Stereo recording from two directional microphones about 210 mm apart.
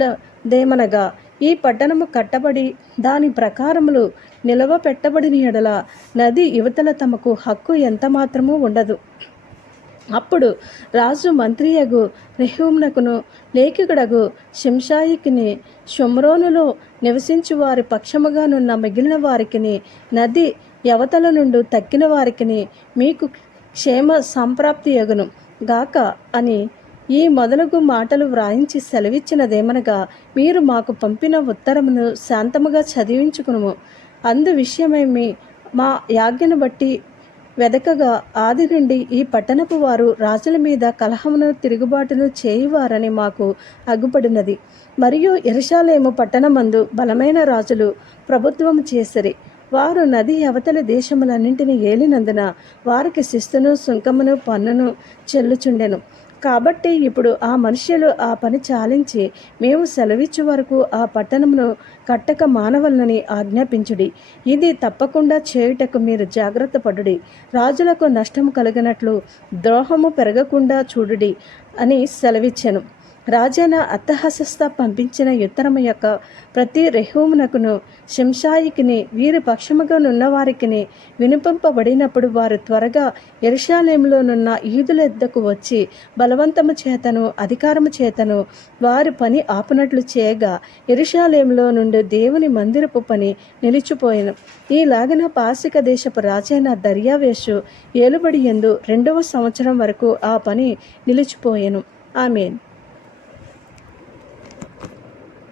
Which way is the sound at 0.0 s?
20° left (ahead or behind).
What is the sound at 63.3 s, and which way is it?
A woman's voice, 20° left (ahead or behind).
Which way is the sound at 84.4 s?
20° left (ahead or behind).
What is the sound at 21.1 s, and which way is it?
A woman's voice, 20° left (ahead or behind).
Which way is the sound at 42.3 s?
20° left (ahead or behind).